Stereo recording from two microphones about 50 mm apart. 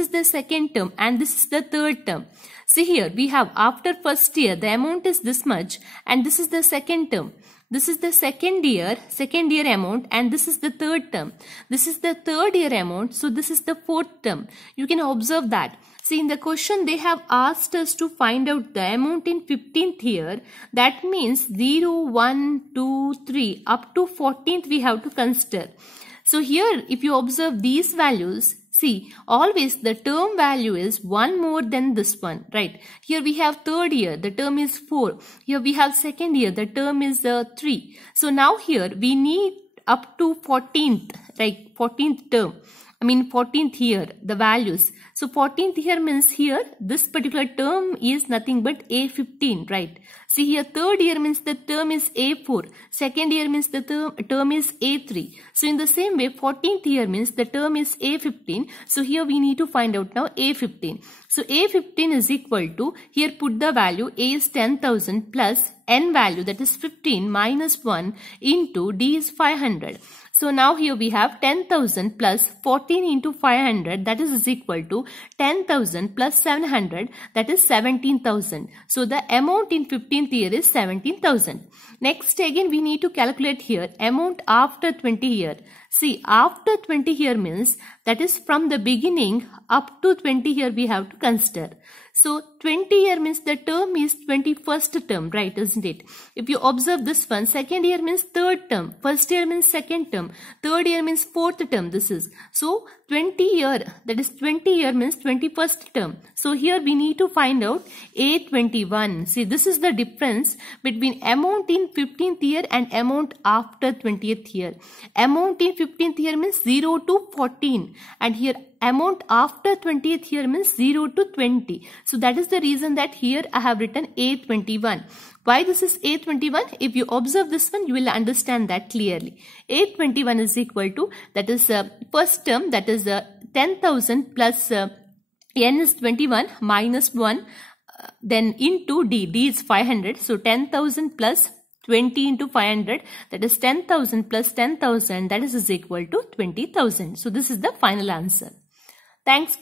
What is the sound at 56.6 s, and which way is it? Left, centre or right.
A woman's voice, left.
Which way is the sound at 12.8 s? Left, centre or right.
Centre.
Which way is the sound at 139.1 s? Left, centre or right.
Centre.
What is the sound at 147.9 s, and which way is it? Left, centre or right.
A woman's voice, centre.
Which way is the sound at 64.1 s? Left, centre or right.
Left.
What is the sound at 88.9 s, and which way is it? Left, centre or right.
A woman's voice, left.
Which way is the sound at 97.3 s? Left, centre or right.
Centre.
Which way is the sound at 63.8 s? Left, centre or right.
Centre.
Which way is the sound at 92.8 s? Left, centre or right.
Left.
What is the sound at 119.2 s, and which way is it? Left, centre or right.
A woman's voice, left.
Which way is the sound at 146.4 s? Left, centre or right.
Centre.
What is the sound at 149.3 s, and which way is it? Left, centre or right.
A woman's voice, left.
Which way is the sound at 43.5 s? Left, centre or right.
Left.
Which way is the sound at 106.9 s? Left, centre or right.
Left.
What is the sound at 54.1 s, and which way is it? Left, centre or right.
Speech, centre.